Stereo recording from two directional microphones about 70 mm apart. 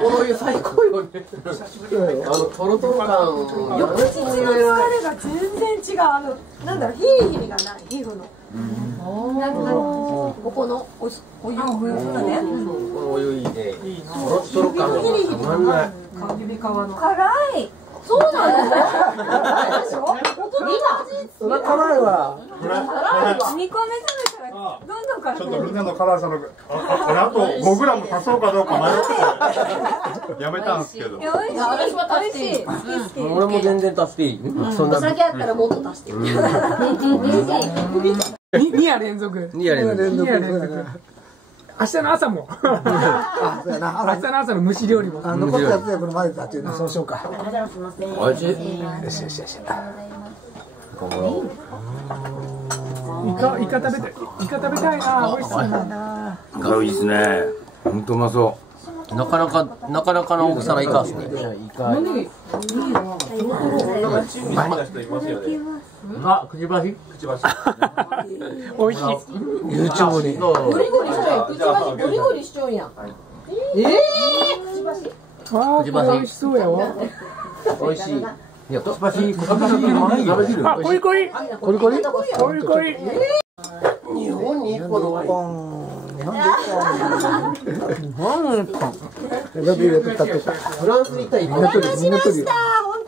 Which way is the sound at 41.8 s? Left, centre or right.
Right.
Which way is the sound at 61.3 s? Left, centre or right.
Left.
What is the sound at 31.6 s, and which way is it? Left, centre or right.
Speech, centre.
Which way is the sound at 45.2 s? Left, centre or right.
Centre.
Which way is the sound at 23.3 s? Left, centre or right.
Centre.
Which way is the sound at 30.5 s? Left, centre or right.
Left.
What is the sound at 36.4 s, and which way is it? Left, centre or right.
Speech, centre.